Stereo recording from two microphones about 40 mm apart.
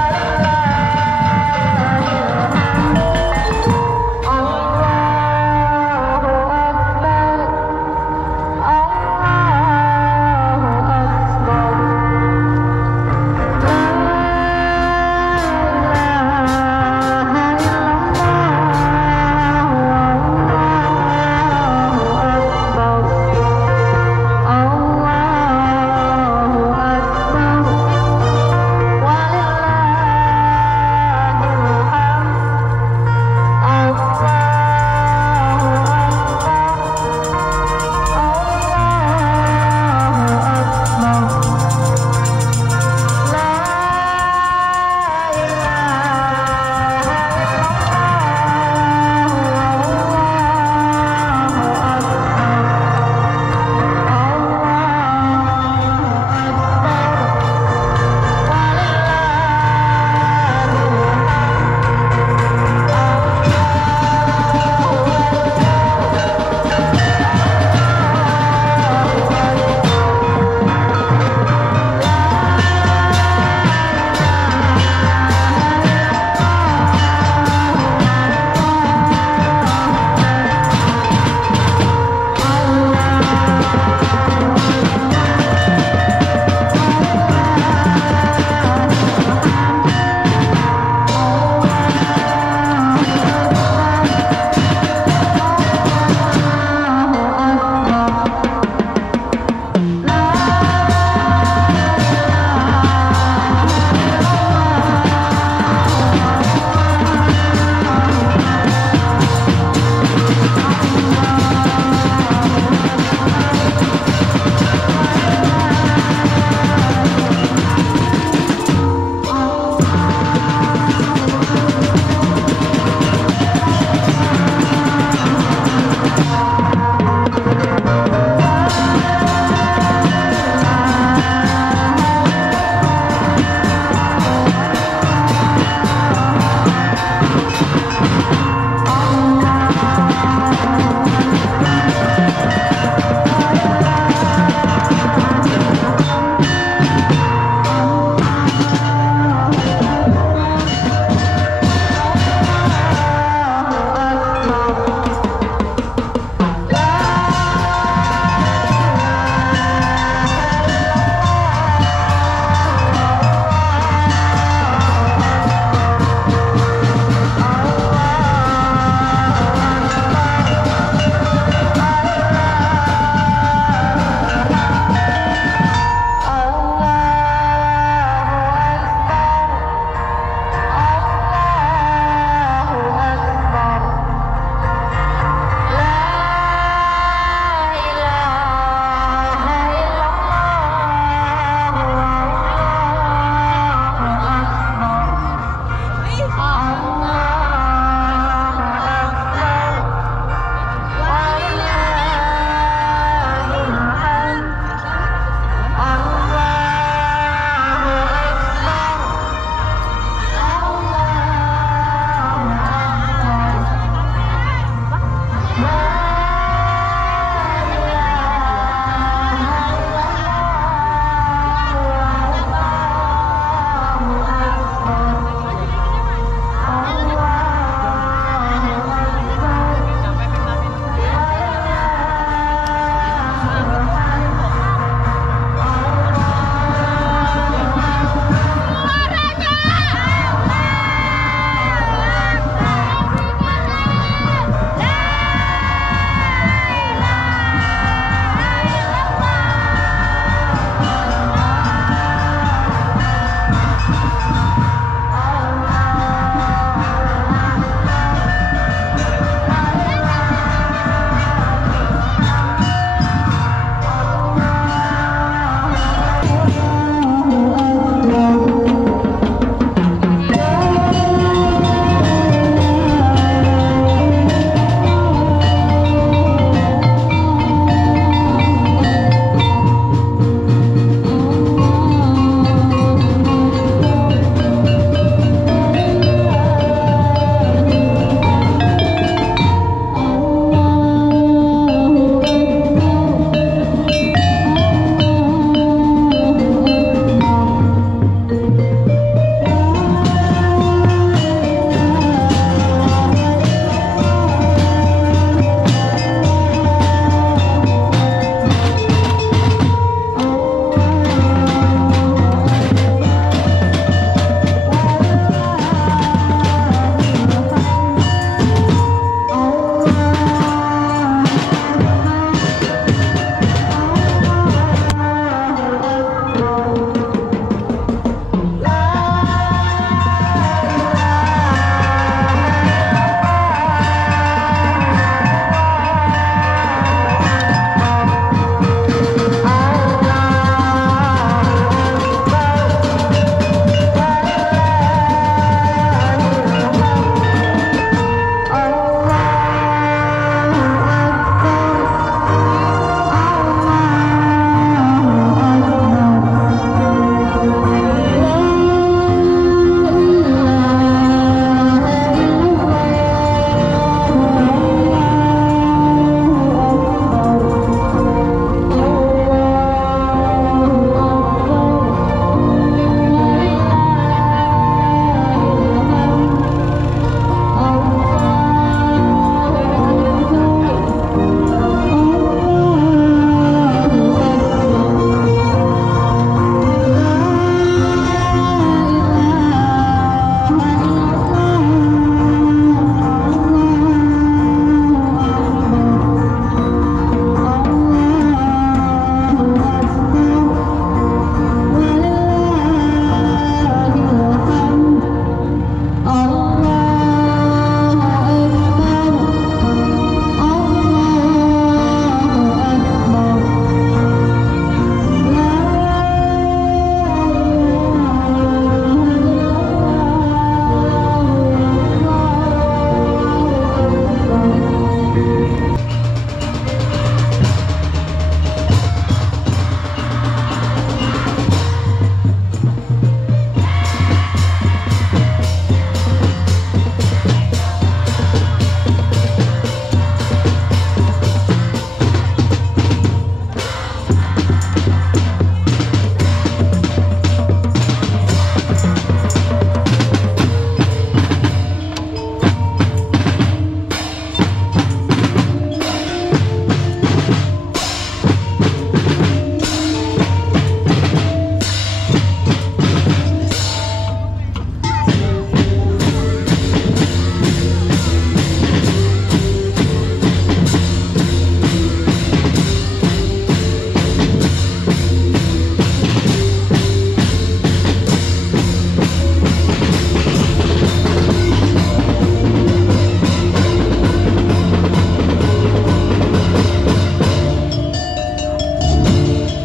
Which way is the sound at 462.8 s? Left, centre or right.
Right.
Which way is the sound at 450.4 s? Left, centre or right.
Right.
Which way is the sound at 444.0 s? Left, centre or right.
Centre.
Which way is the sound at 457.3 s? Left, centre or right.
Centre.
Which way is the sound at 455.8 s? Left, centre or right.
Right.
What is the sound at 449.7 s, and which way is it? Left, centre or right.
Music, centre.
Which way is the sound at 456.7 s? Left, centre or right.
Centre.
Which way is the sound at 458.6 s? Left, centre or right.
Right.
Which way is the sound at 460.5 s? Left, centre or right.
Right.